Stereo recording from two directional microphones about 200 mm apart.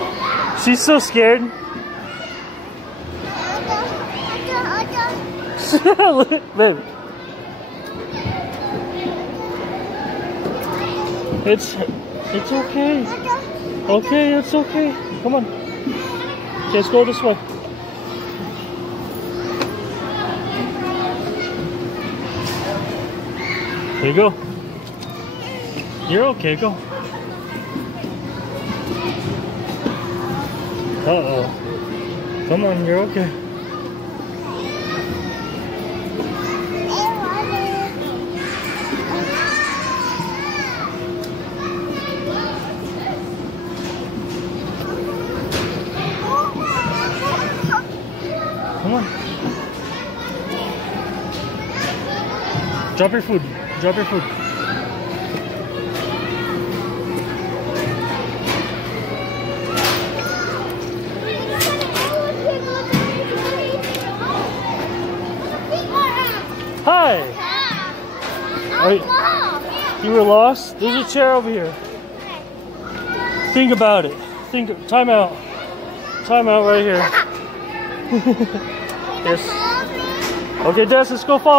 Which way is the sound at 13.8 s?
35° left (ahead or behind).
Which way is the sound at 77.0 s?
10° left (ahead or behind).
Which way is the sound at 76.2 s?
35° left (ahead or behind).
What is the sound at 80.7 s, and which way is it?
Speech, 15° left (ahead or behind).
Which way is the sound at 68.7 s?
15° left (ahead or behind).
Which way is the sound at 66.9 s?
20° left (ahead or behind).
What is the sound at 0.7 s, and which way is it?
Speech, 15° left (ahead or behind).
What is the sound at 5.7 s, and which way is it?
A woman's voice, 20° left (ahead or behind).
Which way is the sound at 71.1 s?
15° left (ahead or behind).